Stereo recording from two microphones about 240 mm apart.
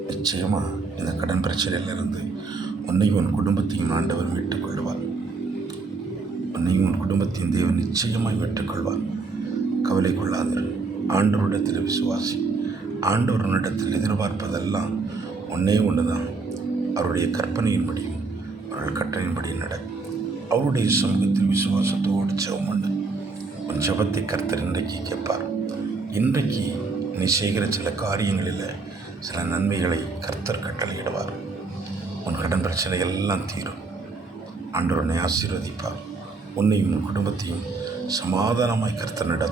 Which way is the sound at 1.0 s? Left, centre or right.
Centre.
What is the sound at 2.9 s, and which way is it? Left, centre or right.
A man's voice, centre.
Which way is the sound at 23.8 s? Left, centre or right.
Centre.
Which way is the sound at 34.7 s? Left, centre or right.
Centre.